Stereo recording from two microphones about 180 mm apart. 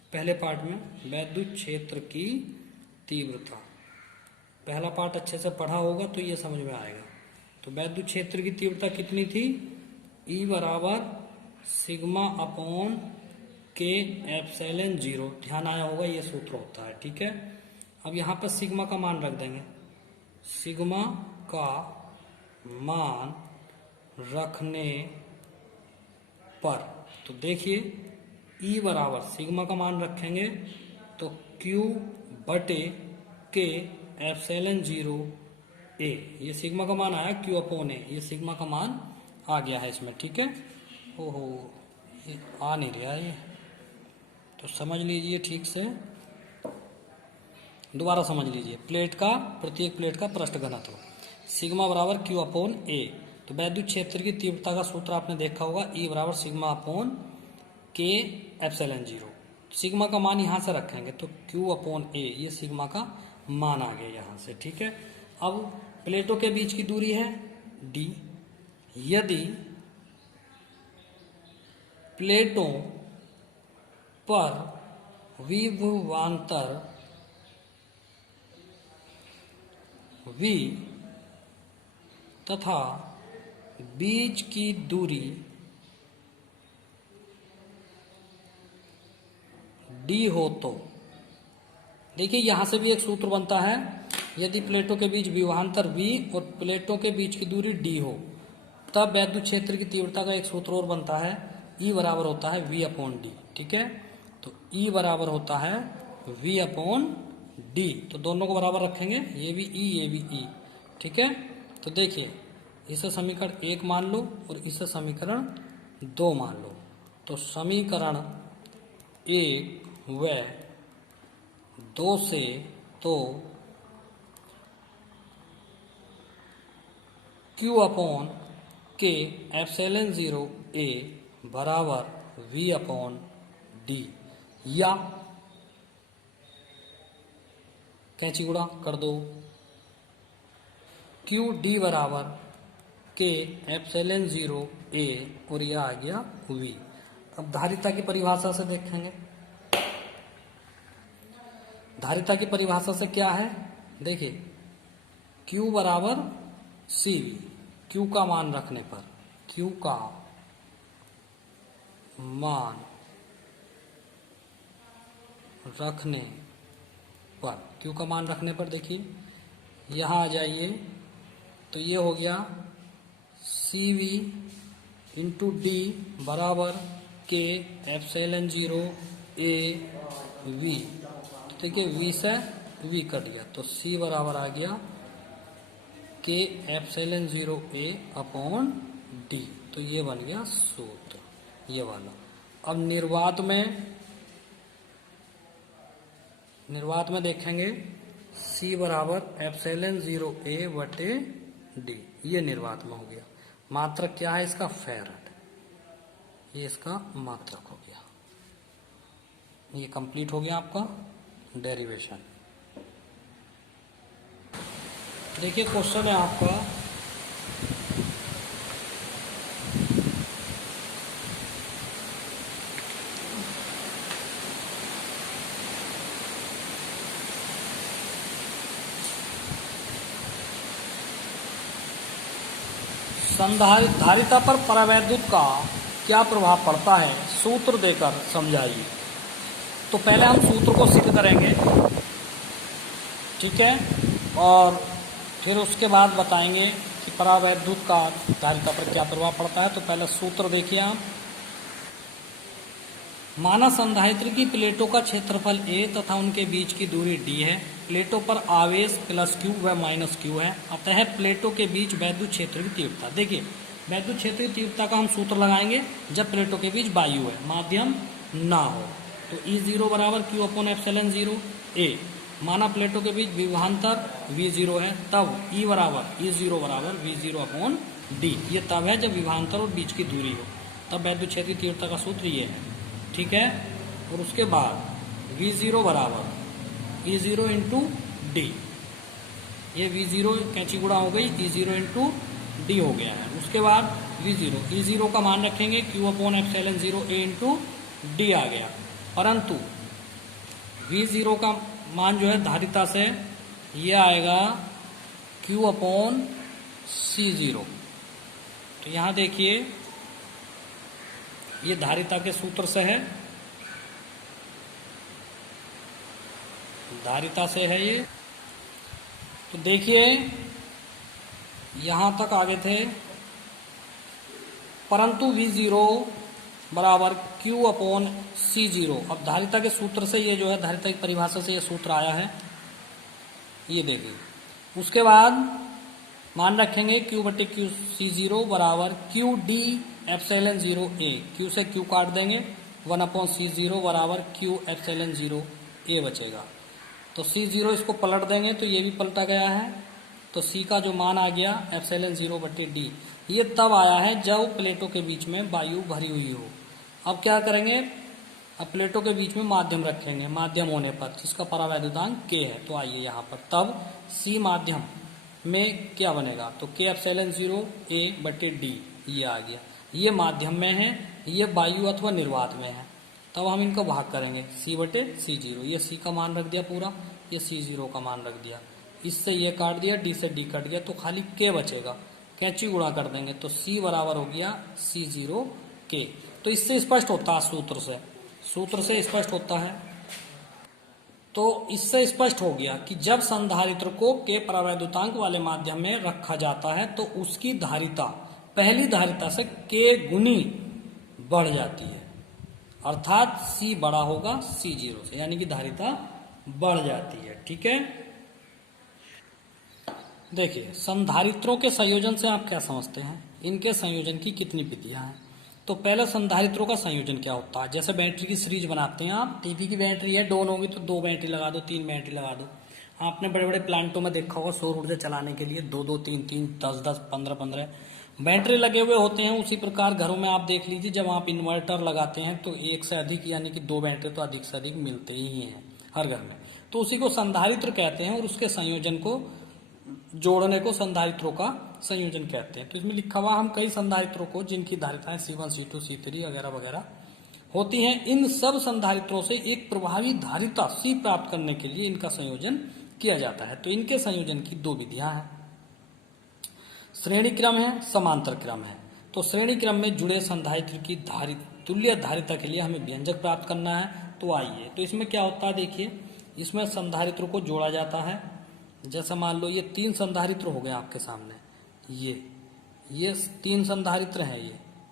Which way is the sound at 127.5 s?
30° right (ahead or behind).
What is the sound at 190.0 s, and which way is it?
A man's voice, 25° right (ahead or behind).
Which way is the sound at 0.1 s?
40° right (ahead or behind).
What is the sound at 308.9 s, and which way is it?
Speech, 35° right (ahead or behind).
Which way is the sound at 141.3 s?
25° right (ahead or behind).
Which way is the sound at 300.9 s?
35° right (ahead or behind).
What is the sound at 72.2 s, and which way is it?
A man's voice, 35° right (ahead or behind).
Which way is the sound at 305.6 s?
25° right (ahead or behind).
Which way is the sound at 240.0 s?
25° right (ahead or behind).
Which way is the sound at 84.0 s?
35° right (ahead or behind).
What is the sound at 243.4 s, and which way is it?
Speech, 25° right (ahead or behind).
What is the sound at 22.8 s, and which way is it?
A man's voice, 35° right (ahead or behind).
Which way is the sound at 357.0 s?
25° right (ahead or behind).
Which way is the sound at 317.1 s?
35° right (ahead or behind).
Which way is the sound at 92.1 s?
30° right (ahead or behind).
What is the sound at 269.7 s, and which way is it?
Speech, 40° right (ahead or behind).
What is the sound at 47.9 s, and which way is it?
A man's voice, 35° right (ahead or behind).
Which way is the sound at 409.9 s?
30° right (ahead or behind).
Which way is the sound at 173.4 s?
25° right (ahead or behind).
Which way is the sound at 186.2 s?
25° right (ahead or behind).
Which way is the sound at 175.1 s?
25° right (ahead or behind).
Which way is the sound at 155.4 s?
30° right (ahead or behind).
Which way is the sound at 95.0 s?
30° right (ahead or behind).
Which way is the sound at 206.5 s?
25° right (ahead or behind).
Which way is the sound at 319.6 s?
25° right (ahead or behind).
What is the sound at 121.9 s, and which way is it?
A man's voice, 25° right (ahead or behind).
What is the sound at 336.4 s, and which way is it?
Speech, 25° right (ahead or behind).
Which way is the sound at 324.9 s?
30° right (ahead or behind).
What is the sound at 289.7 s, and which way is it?
A man's voice, 40° right (ahead or behind).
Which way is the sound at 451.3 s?
30° right (ahead or behind).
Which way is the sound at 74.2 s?
35° right (ahead or behind).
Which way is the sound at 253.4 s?
35° right (ahead or behind).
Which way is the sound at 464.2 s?
40° right (ahead or behind).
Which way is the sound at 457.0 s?
25° right (ahead or behind).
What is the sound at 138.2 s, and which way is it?
A man's voice, 25° right (ahead or behind).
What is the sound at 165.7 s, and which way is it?
A man's voice, 25° right (ahead or behind).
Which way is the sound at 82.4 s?
35° right (ahead or behind).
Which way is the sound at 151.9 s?
25° right (ahead or behind).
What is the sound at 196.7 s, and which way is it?
A man's voice, 25° right (ahead or behind).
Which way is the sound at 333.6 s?
30° right (ahead or behind).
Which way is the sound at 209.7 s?
25° right (ahead or behind).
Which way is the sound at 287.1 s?
40° right (ahead or behind).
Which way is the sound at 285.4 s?
40° right (ahead or behind).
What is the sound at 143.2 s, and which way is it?
A man's voice, 25° right (ahead or behind).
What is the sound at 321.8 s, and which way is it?
Speech, 30° right (ahead or behind).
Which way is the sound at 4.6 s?
40° right (ahead or behind).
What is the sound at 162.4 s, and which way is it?
A man's voice, 25° right (ahead or behind).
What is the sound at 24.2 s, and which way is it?
A man's voice, 35° right (ahead or behind).